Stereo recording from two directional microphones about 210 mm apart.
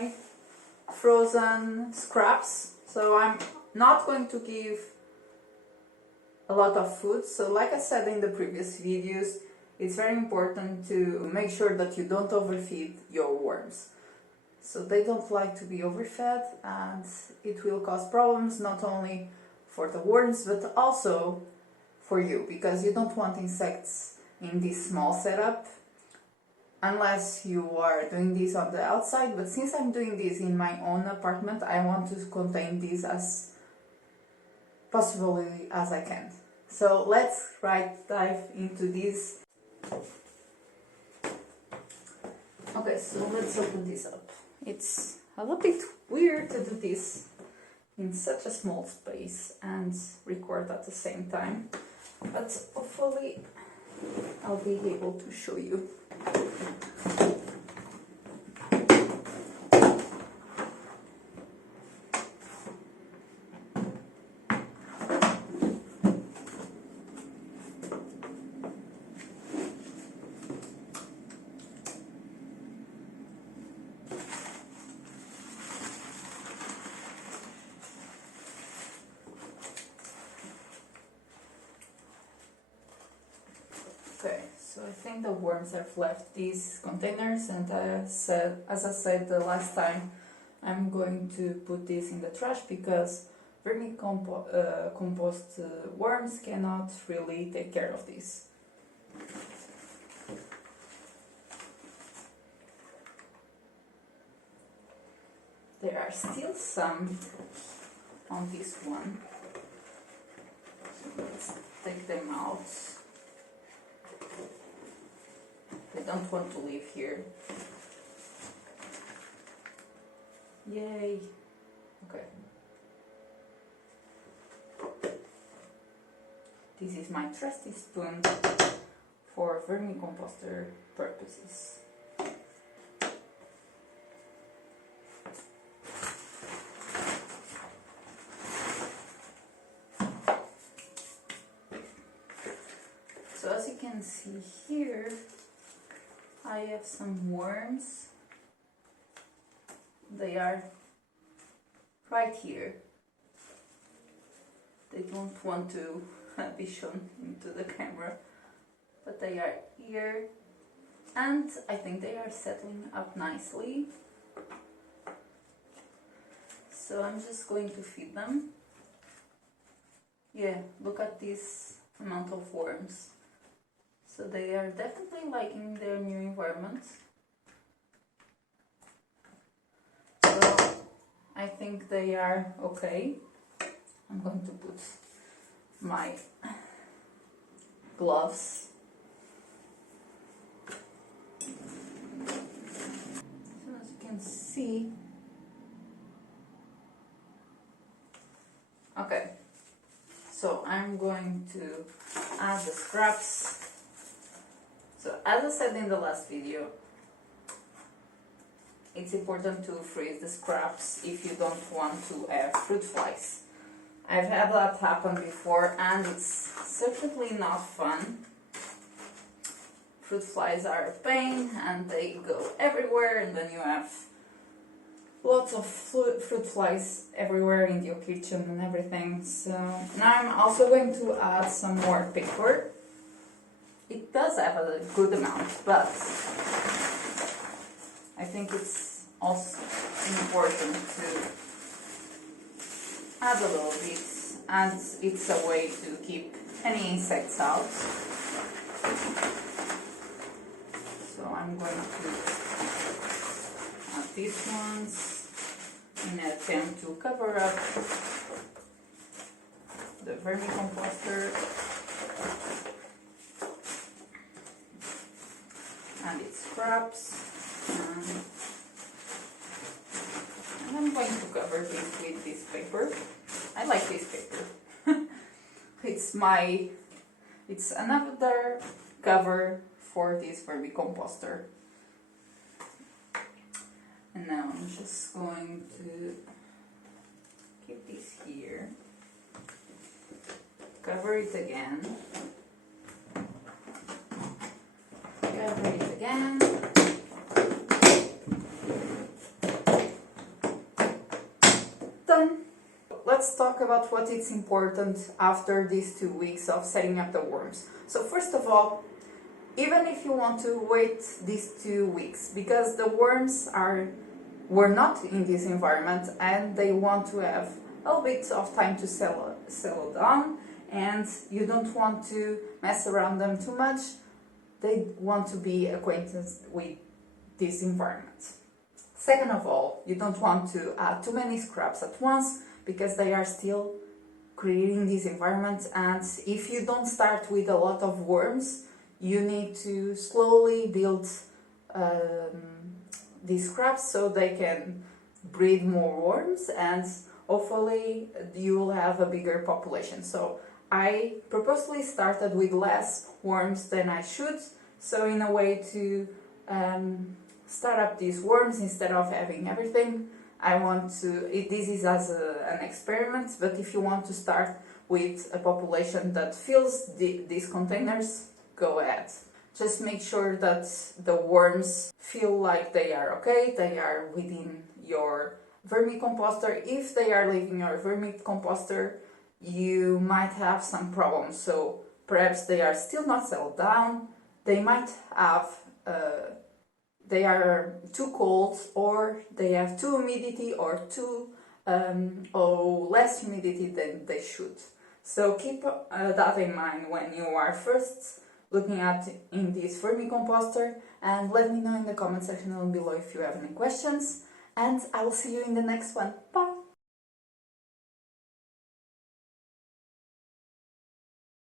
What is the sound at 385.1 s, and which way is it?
A woman's voice, 20° left (ahead or behind).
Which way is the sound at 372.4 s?
15° left (ahead or behind).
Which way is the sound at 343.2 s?
15° left (ahead or behind).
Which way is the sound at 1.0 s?
15° left (ahead or behind).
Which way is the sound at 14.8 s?
15° left (ahead or behind).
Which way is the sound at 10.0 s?
15° left (ahead or behind).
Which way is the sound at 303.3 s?
15° left (ahead or behind).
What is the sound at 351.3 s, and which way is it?
A woman's voice, 15° left (ahead or behind).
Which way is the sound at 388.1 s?
15° left (ahead or behind).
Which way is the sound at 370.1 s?
15° left (ahead or behind).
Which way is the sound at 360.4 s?
15° left (ahead or behind).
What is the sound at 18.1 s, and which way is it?
Speech, 15° left (ahead or behind).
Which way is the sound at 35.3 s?
15° left (ahead or behind).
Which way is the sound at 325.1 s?
15° left (ahead or behind).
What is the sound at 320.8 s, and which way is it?
Speech, 15° left (ahead or behind).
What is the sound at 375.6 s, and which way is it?
A woman's voice, 15° left (ahead or behind).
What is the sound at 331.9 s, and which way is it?
A woman's voice, 15° left (ahead or behind).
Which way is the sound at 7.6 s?
Centre (ahead or behind).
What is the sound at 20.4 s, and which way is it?
Speech, 15° left (ahead or behind).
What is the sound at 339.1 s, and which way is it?
Speech, 15° left (ahead or behind).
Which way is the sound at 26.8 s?
15° left (ahead or behind).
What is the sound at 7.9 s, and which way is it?
Speech, 15° left (ahead or behind).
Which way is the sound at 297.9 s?
Centre (ahead or behind).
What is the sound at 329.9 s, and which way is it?
Speech, 15° left (ahead or behind).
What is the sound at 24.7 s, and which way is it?
Speech, 15° left (ahead or behind).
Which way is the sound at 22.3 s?
15° left (ahead or behind).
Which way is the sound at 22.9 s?
15° left (ahead or behind).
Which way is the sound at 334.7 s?
15° left (ahead or behind).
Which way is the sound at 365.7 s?
15° left (ahead or behind).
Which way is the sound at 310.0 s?
15° left (ahead or behind).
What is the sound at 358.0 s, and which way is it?
A woman's voice, 15° left (ahead or behind).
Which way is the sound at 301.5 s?
Centre (ahead or behind).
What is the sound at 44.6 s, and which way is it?
Speech, centre (ahead or behind).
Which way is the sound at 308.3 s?
15° left (ahead or behind).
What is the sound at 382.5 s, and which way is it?
A woman's voice, 15° left (ahead or behind).